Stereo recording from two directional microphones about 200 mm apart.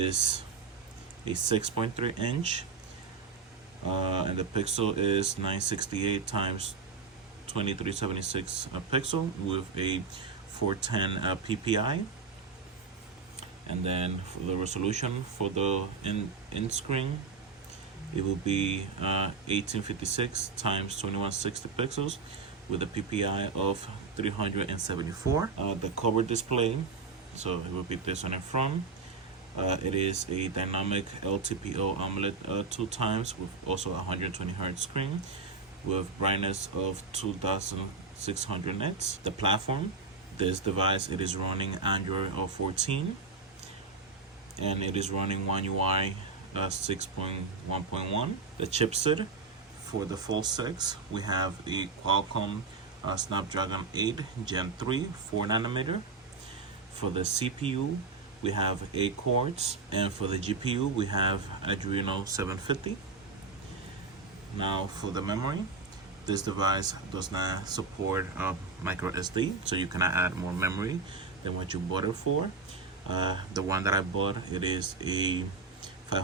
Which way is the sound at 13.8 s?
30° right (ahead or behind).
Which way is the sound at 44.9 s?
35° right (ahead or behind).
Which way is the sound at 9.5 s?
25° right (ahead or behind).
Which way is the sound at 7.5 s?
30° right (ahead or behind).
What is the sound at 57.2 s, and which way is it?
Speech, 30° right (ahead or behind).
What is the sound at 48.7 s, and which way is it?
Speech, 30° right (ahead or behind).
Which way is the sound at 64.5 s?
20° right (ahead or behind).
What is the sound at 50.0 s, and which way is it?
Speech, 20° right (ahead or behind).